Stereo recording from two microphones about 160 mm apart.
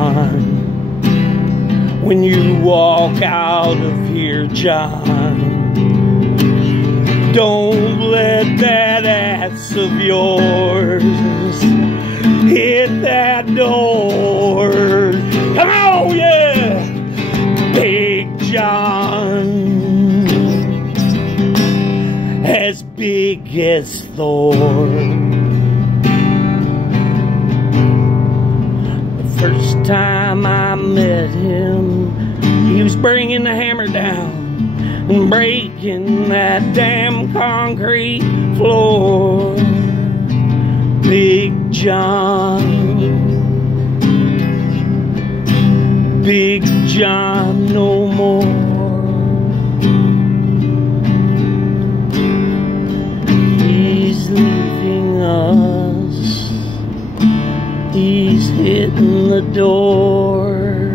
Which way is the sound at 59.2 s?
30° left (ahead or behind).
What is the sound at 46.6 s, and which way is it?
Music, 55° left (ahead or behind).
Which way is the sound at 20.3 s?
50° left (ahead or behind).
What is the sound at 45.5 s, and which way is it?
Music, 50° left (ahead or behind).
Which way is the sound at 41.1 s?
30° left (ahead or behind).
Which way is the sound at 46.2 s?
30° left (ahead or behind).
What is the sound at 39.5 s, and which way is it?
Music, 45° left (ahead or behind).